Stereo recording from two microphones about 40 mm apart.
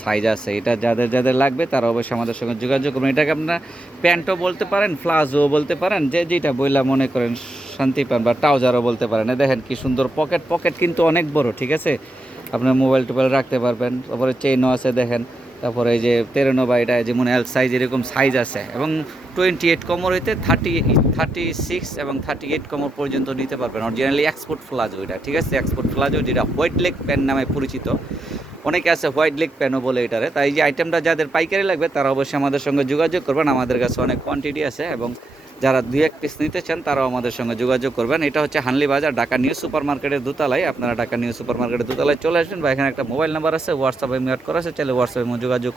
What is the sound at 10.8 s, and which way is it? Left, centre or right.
Speech, left.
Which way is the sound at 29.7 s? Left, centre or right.
Centre.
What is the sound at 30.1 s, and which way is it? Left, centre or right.
Speech, centre.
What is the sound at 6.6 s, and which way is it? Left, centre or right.
Speech, left.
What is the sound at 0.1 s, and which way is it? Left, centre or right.
Speech, centre.